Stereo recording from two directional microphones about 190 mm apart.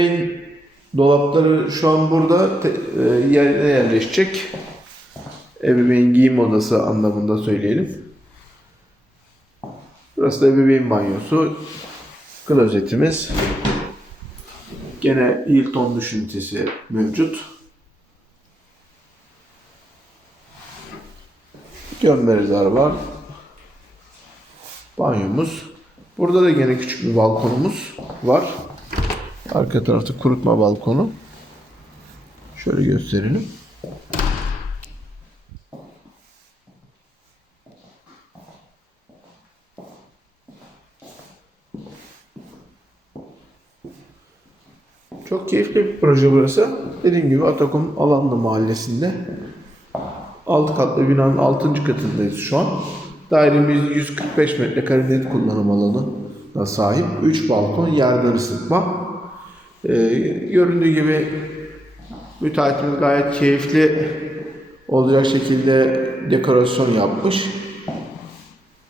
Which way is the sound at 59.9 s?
5° right (ahead or behind).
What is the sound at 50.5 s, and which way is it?
A man's voice, 10° right (ahead or behind).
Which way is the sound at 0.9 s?
25° right (ahead or behind).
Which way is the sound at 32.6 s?
20° right (ahead or behind).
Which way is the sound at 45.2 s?
15° right (ahead or behind).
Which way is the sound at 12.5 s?
10° right (ahead or behind).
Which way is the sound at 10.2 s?
5° right (ahead or behind).